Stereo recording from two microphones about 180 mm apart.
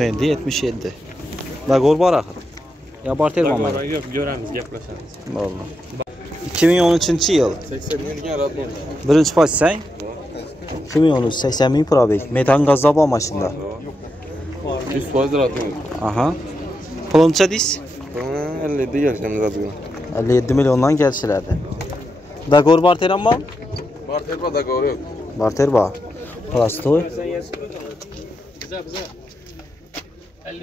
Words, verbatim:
Endi yetmish yetti. Dagor bor axir. Ya barter bo'lmaydi. Dagor yo'q, ko'ramiz, gaplashamiz. Bo'ldi. ikki ming o'n uchinchi yil. sakson mingga rad bo'ldi. Birinchi pochsang? ikki ming o'n uch sakson ming probek. Metan gazda bor mashina. yuz foiz rad bo'ldi. Aha. Puluncha deysiz? ellik yetti kelgan radga. ellik yetti milliondan kelishiladi. Dagor barter ham bormi? Barter bor, dagor yo'q. Barter bor. Plastoy.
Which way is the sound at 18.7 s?
50° right (ahead or behind).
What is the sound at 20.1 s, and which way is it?
Speech, 15° left (ahead or behind).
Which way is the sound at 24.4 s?
60° left (ahead or behind).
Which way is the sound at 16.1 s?
5° left (ahead or behind).